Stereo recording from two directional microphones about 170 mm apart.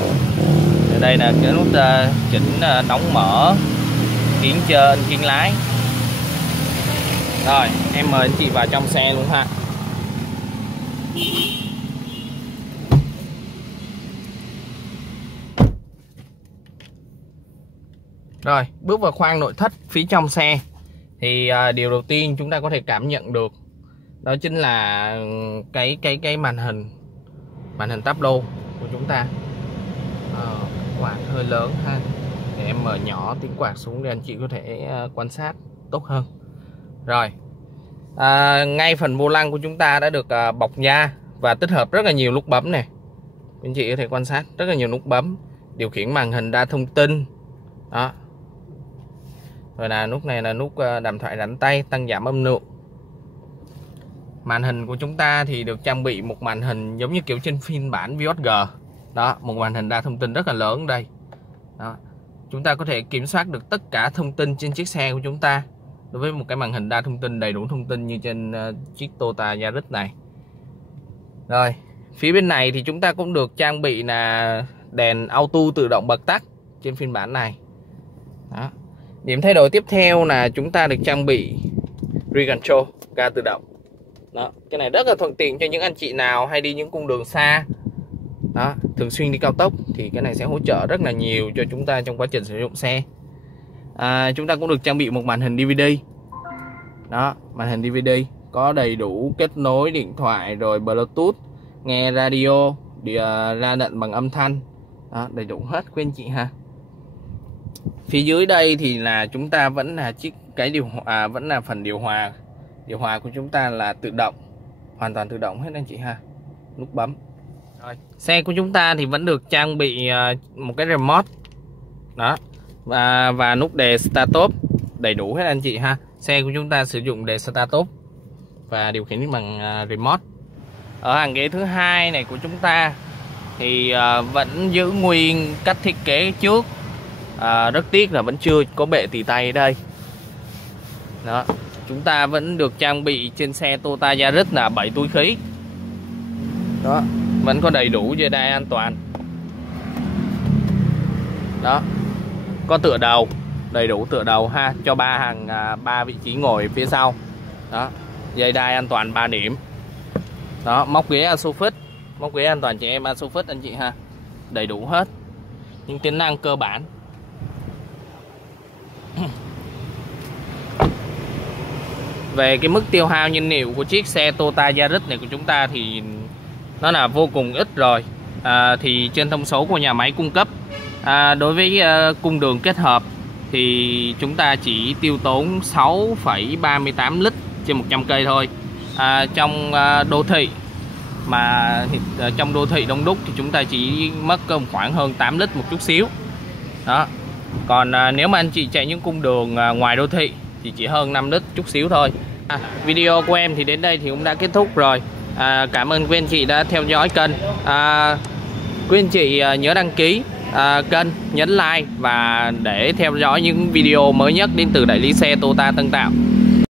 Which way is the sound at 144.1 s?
Centre (ahead or behind).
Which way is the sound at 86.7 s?
Centre (ahead or behind).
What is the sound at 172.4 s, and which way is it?
Speech, 10° right (ahead or behind).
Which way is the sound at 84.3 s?
35° left (ahead or behind).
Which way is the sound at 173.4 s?
Centre (ahead or behind).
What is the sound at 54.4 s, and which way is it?
Speech, 5° right (ahead or behind).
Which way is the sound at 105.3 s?
10° right (ahead or behind).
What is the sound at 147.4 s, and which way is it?
Speech, 5° left (ahead or behind).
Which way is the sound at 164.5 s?
10° left (ahead or behind).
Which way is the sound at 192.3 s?
5° right (ahead or behind).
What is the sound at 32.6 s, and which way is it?
Speech, 25° left (ahead or behind).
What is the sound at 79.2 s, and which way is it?
A man's voice, 20° right (ahead or behind).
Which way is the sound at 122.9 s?
20° left (ahead or behind).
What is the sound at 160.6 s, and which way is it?
Speech, 15° left (ahead or behind).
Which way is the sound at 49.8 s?
5° right (ahead or behind).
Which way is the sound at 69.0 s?
10° left (ahead or behind).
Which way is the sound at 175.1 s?
Centre (ahead or behind).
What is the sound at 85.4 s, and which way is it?
A man's voice, 5° left (ahead or behind).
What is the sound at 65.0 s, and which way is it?
A man's voice, centre (ahead or behind).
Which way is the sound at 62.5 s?
10° left (ahead or behind).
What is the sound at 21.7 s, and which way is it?
Speech, 25° left (ahead or behind).